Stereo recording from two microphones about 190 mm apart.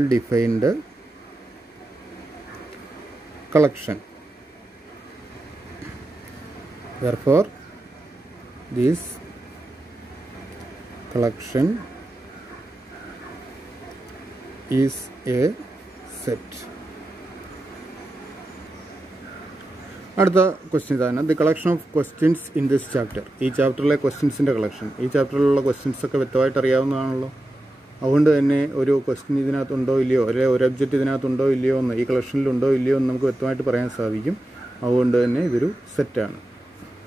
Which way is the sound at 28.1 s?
Centre (ahead or behind).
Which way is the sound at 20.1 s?
15° right (ahead or behind).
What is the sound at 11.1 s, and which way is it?
Speech, 15° right (ahead or behind).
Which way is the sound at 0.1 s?
15° right (ahead or behind).